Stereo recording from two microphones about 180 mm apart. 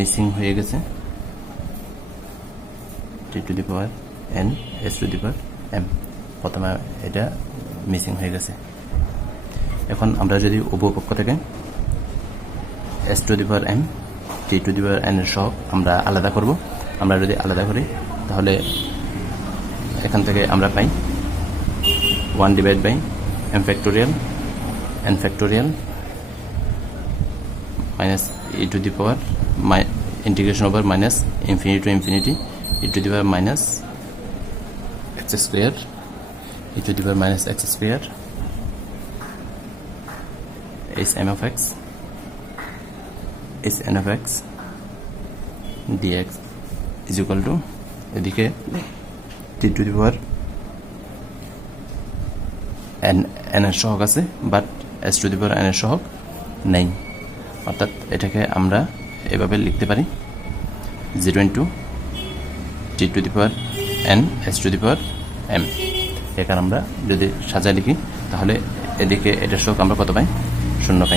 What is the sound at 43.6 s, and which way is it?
Speech, 15° right (ahead or behind).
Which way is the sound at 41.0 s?
10° right (ahead or behind).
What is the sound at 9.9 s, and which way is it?
Speech, 15° right (ahead or behind).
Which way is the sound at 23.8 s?
10° right (ahead or behind).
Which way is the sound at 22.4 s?
15° right (ahead or behind).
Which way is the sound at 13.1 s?
15° right (ahead or behind).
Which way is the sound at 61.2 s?
Centre (ahead or behind).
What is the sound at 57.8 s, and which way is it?
A man's voice, 5° right (ahead or behind).